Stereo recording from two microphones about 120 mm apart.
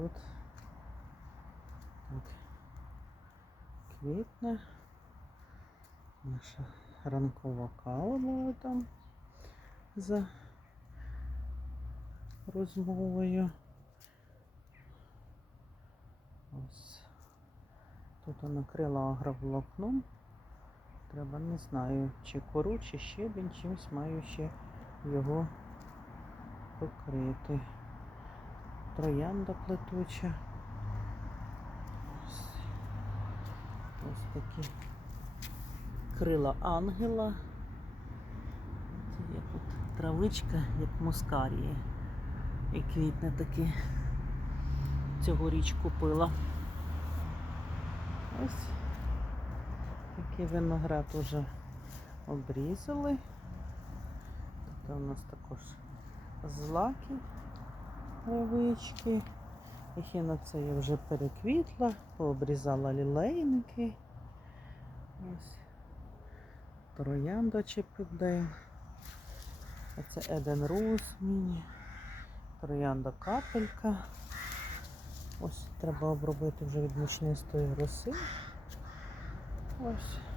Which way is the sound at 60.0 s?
15° right (ahead or behind).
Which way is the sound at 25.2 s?
Centre (ahead or behind).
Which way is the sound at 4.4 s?
5° right (ahead or behind).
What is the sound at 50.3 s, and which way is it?
Speech, 5° right (ahead or behind).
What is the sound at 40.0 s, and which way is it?
Speech, centre (ahead or behind).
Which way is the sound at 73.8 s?
15° right (ahead or behind).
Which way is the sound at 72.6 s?
5° right (ahead or behind).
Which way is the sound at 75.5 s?
25° right (ahead or behind).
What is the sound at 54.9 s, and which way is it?
Speech, 10° right (ahead or behind).